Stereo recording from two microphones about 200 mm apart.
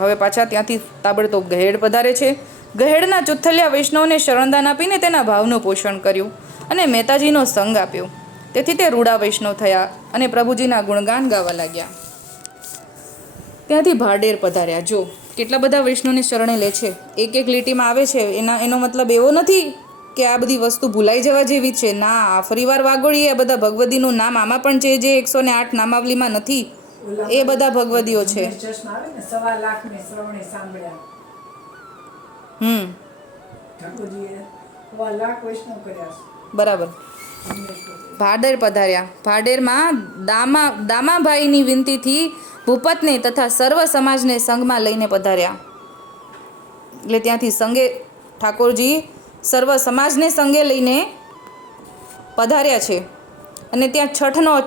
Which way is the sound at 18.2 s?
30° left (ahead or behind).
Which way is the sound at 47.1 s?
30° left (ahead or behind).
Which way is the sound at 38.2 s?
45° left (ahead or behind).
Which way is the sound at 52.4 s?
30° left (ahead or behind).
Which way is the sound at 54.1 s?
30° left (ahead or behind).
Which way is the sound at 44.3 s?
30° left (ahead or behind).